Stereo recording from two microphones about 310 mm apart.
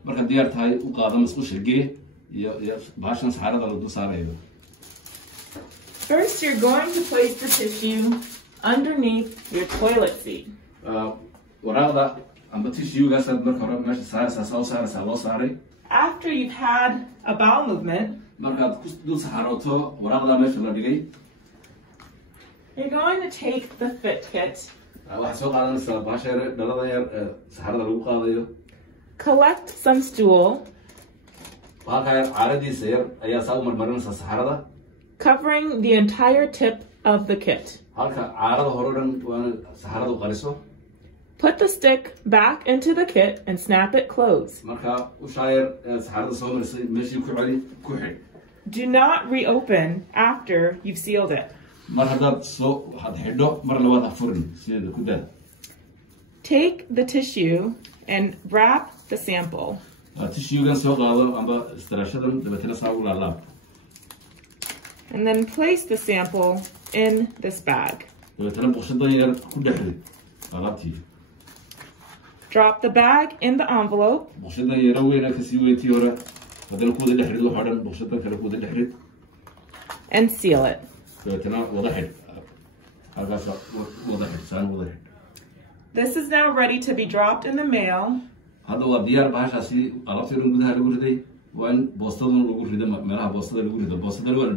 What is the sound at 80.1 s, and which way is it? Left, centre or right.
Speech, right.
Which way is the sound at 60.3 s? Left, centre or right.
Left.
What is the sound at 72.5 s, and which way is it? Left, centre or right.
Speech, right.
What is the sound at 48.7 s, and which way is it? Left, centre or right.
A woman's voice, right.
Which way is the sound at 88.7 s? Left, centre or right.
Centre.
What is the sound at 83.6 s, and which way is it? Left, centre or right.
Speech, centre.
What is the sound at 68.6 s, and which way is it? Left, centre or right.
A man's voice, centre.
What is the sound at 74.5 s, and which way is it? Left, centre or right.
A man's voice, left.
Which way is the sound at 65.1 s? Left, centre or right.
Right.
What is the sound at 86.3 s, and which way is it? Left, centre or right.
Speech, right.